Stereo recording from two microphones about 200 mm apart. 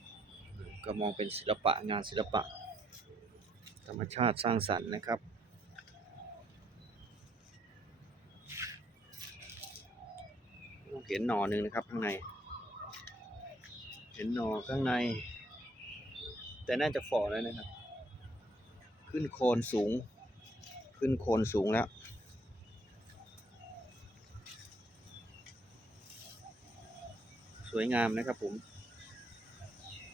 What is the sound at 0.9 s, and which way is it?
Speech, 30° right (ahead or behind).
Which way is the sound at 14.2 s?
10° left (ahead or behind).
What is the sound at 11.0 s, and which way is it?
Speech, 5° left (ahead or behind).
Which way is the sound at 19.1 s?
5° left (ahead or behind).